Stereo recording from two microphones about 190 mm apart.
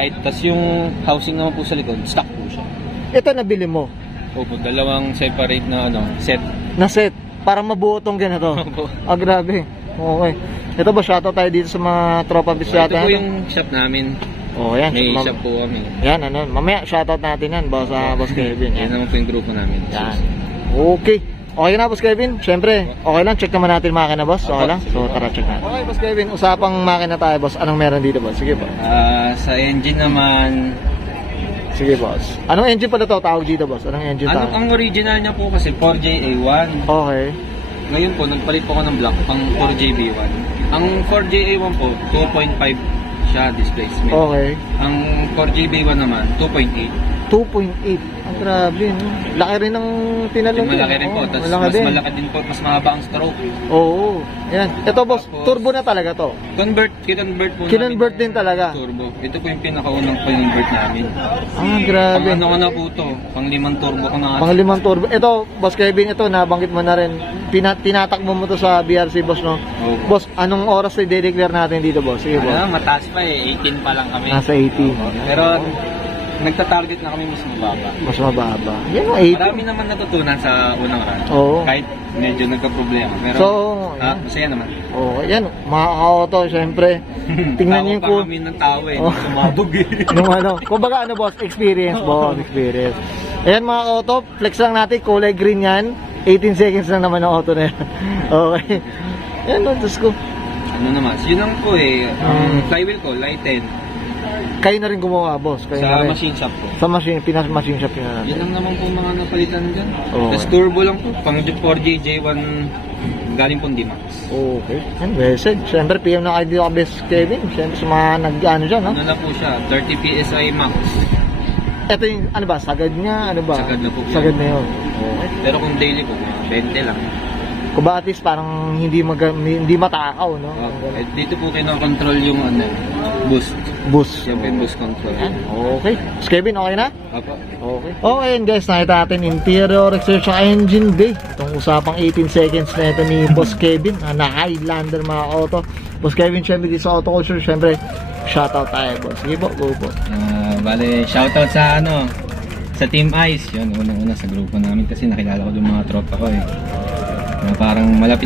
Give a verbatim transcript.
Tapos yung housing naman po sa likod, stock po siya. Ito nabili mo? Opo, dalawang separate na ano, set. Na set? Para mabuo tong ganito? Opo. Ah, grabe. Okay. Ito ba, shoutout tayo dito sa mga tropa bisyata? Ito po yung shop namin. Oh, yan. May shop po kami. Yan, ano. Mamaya, shoutout natin yan, boss, uh, boss Kevin. Yan naman po yung grupo namin. Yan. Okay. Okay na, boss Kevin? Siyempre, okay lang. Check naman natin makina, boss. Okay lang? So, tara, check natin. Okay, boss Kevin. Usapang makina tayo, boss. Anong meron dito, boss? Sige po. Uh, sa engine naman... Sige, boss. Anong engine pala ito tawag dito, boss? Anong engine tawag? Ano, ang original niya po kasi four J A one. Okay. Ngayon po, nagpalit po ako ng block pang four J B one. Ang four J A one po, two point five siya displacement. Okay. Ang four J B one naman, two point eight. two point eight. Ang grabe, no? Laki rin ng tinalong. Malaki rin po. Tapos mas din. malaki din po. Mas mahaba ang stroke. Oo. Yan. Ito, boss, tapos, turbo na talaga to. Convert. Kinonvert po Kinonvert din talaga. Turbo. Ito po yung pinakaunang convert namin. Ah, grabe. Pang ano ko na po to. Pang limang turbo ko na. Pang limang turbo. Ito, boss Kevin, ito, nabanggit mo na rin. Pina tinatakbo mo to sa B R C, boss, no? Oo. Boss, anong oras na i-declare natin dito, boss? Sige, boss. Ano, mataas pa eh. eighteen pa lang kami. Nasa eighteen. Oo. Pero... nagta-target na kami mas mababa. Mas mababa. Yan ang eighty. Marami naman natutunan sa unang run. Oo. Kahit medyo nagka-problema. Pero, so, ah, masaya naman. Oo, yan. Makaka-auto, syempre. Tingnan niyo po. Tawa pa kami ng tao eh. Oh. Sumabog eh. Nung ano. Kumbaga ano, boss? Experience, boss. Experience. Ayan, mga auto. Flex lang natin. Kulay green yan. eighteen seconds lang naman ang auto na yan. Okay. Yan, no. Diyos ko. Ano naman. Yun lang po eh. Um, flywheel ko, lighten. Kayo na rin gumawa, boss. Kayo sa na machine shop po. Sa machine, pinas machine shop yun na natin. Yan lang naman po mga napalitan dyan. Oh. Tapos turbo lang po. Pang four J J one galing po D-Max. Okay. And message. Siyempre, P M na kayo dito ka, best Kevin. Siyempre, sa mga nag-ano dyan, no? Ano na po siya? thirty P S I max. Ito yung, ano ba? Sagad niya? Ano ba? Sagad na po. Sagad na yun. Okay. Pero kung daily po, twenty lang. Kung ba at least parang hindi mag hindi matakaw, no? Oh, eh, dito po kino-control yung ano, boost. Boost. Siyempre boost control. Okay. Kevin, okay na? Opo. Okay. Okay, and guys, nakita natin interior, exterior, engine bay. Itong usapang eighteen seconds na ito ni Boss Kevin, na Highlander mga auto. Boss Kevin, siyempre dito sa Auto Culture, siyempre shoutout tayo, boss. Sige po, go po. Uh, bale, shoutout sa ano, sa Team Ice. Yun, unang-una sa grupo namin kasi nakilala ko yung mga tropa ko eh. Na parang malapit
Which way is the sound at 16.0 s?
Centre (ahead or behind).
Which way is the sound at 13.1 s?
55° right (ahead or behind).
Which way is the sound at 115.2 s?
Centre (ahead or behind).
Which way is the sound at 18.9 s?
60° right (ahead or behind).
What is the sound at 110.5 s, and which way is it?
Speech, 70° left (ahead or behind).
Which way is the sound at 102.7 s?
65° left (ahead or behind).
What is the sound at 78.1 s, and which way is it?
A man's voice, 5° left (ahead or behind).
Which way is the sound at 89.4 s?
60° left (ahead or behind).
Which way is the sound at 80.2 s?
60° left (ahead or behind).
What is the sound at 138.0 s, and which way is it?
Speech, 5° left (ahead or behind).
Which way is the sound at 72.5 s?
15° left (ahead or behind).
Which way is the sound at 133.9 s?
Centre (ahead or behind).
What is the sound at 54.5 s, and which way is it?
Speech, centre (ahead or behind).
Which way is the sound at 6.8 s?
Centre (ahead or behind).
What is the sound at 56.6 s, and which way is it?
A man's voice, 60° left (ahead or behind).